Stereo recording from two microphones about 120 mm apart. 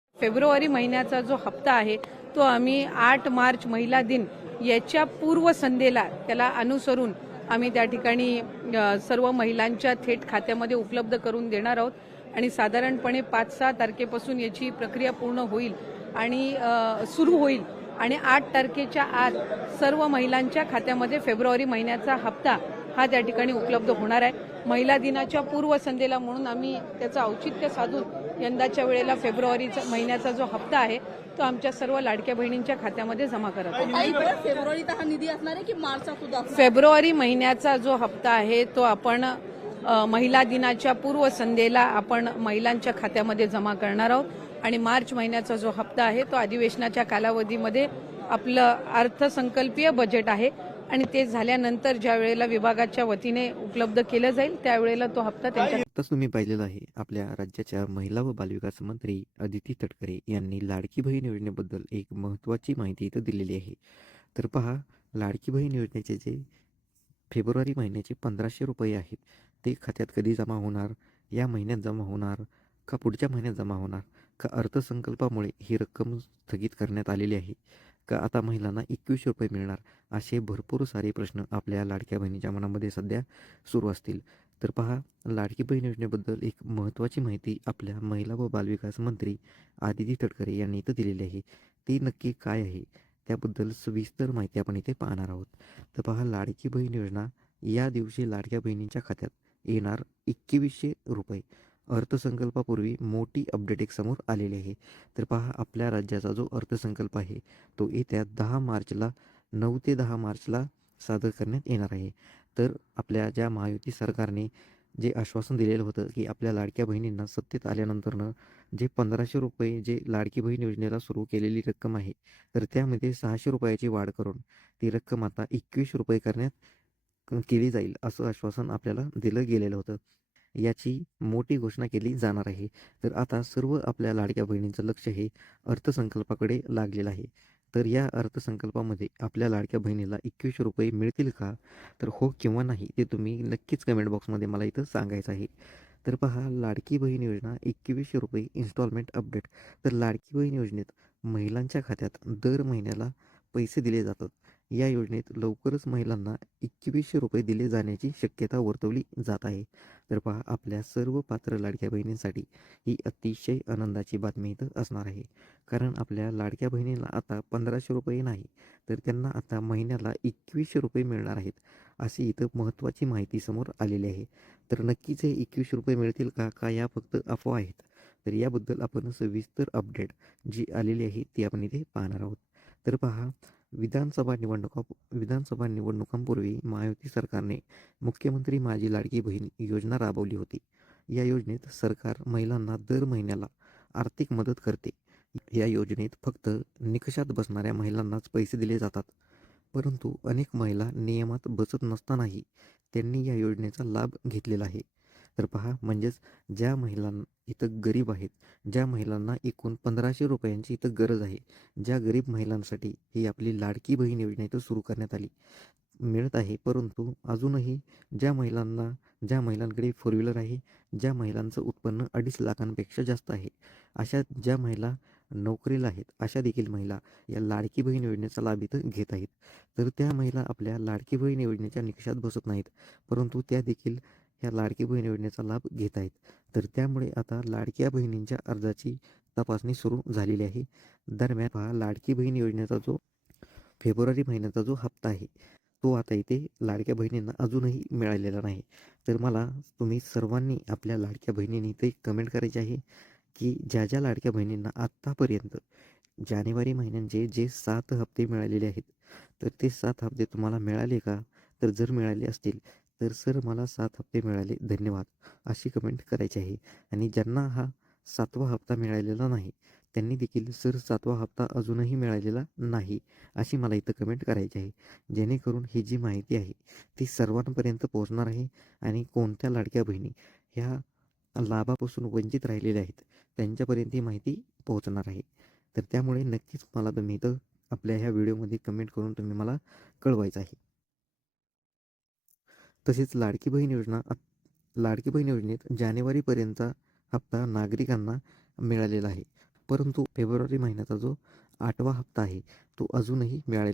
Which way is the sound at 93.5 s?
15° right (ahead or behind).